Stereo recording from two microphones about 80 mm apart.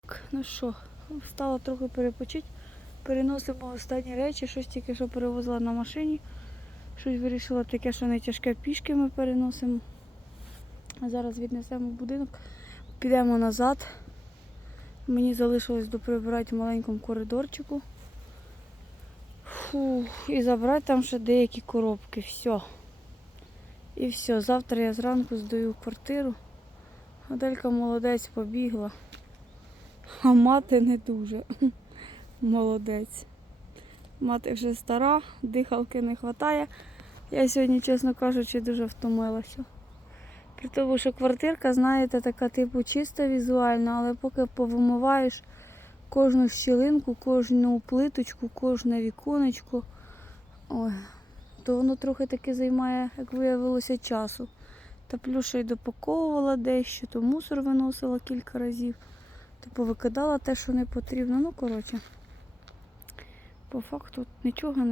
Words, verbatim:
Ну що, встала трохи перепочити, переносимо останні речі, щось тільки що перевозила на машині, щось вирішила таке, що не тяжке, пішки ми переносимо. А зараз віднесемо в будинок, підемо назад. Мені залишилось доприбирати в маленькому коридорчику. Фух, і забрати там ще деякі коробки, все. І все, завтра я зранку здаю квартиру. Аделька молодець, побігла. А мати не дуже. Молодець. Мати вже стара, дихалки не вистачає. Я сьогодні, чесно кажучи, дуже втомилася. При тому, що квартирка, знаєте, така типу чиста візуально, але поки повимиваєш кожну щілинку, кожну плиточку, кожне віконечко, ой, то воно трохи таки займає, як виявилося, часу. Та плюс ще й допаковувала дещо, то мусор виносила кілька разів, то повикидала те, що не потрібно. Ну, коротше, по факту нічого не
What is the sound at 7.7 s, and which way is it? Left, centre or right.
A woman's voice, centre.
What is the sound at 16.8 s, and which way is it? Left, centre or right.
A woman's voice, left.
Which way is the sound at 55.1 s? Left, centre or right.
Centre.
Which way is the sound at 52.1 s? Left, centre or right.
Left.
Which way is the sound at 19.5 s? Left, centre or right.
Left.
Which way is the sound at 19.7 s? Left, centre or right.
Left.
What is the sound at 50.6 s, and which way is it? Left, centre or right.
Speech, left.